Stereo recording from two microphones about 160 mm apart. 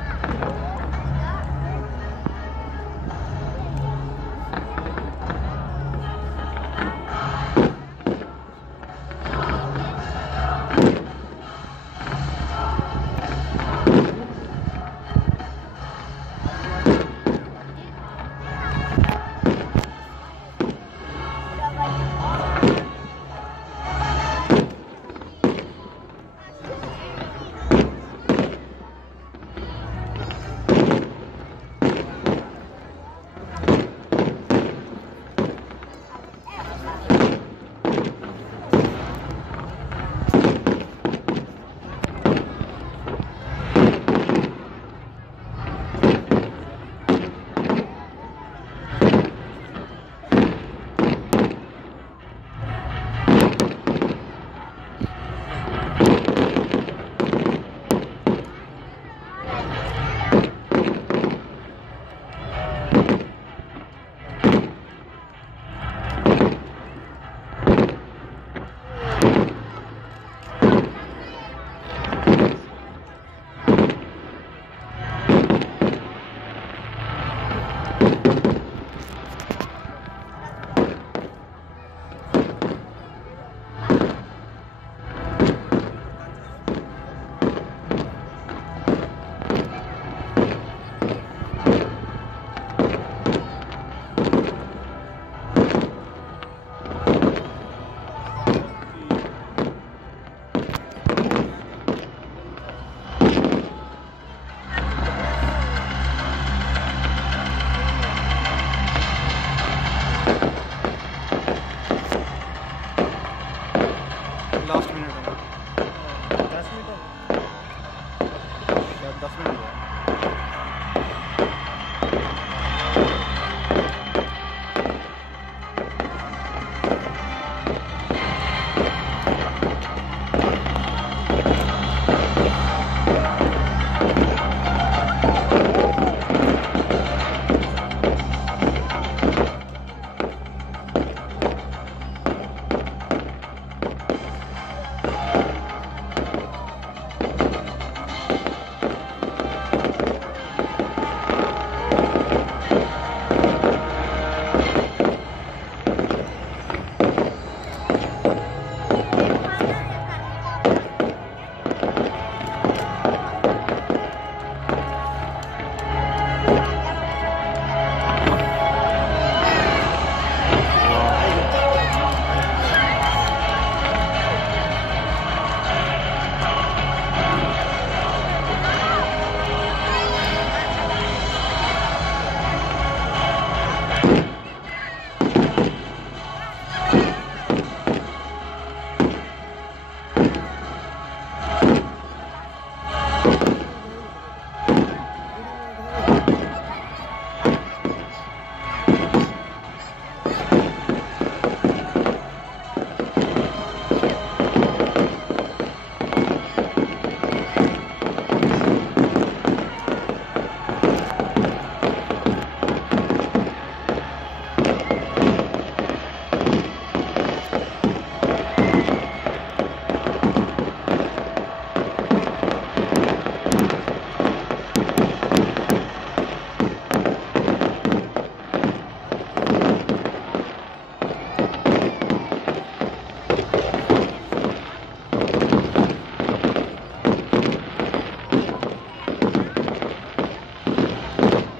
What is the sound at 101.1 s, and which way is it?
Fireworks, 15° left (ahead or behind).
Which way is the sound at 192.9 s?
5° right (ahead or behind).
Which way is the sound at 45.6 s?
Centre (ahead or behind).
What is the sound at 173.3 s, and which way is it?
Music, 5° right (ahead or behind).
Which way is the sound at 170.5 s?
5° right (ahead or behind).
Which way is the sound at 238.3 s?
10° right (ahead or behind).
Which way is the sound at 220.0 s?
Centre (ahead or behind).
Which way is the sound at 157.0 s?
Centre (ahead or behind).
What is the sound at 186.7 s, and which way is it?
Music, centre (ahead or behind).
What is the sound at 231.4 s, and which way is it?
Fireworks, centre (ahead or behind).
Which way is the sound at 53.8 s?
Centre (ahead or behind).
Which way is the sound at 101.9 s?
10° right (ahead or behind).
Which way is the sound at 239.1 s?
5° left (ahead or behind).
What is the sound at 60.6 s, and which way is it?
Fireworks, 15° left (ahead or behind).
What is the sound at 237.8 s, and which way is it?
Fireworks, 10° left (ahead or behind).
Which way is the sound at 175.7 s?
5° right (ahead or behind).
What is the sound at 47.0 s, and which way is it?
Fireworks, centre (ahead or behind).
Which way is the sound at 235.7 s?
5° right (ahead or behind).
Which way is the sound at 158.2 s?
5° right (ahead or behind).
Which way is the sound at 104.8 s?
5° left (ahead or behind).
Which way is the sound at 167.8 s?
10° right (ahead or behind).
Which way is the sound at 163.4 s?
Centre (ahead or behind).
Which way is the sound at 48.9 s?
Centre (ahead or behind).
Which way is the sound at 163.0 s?
10° left (ahead or behind).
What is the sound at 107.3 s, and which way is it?
Music, centre (ahead or behind).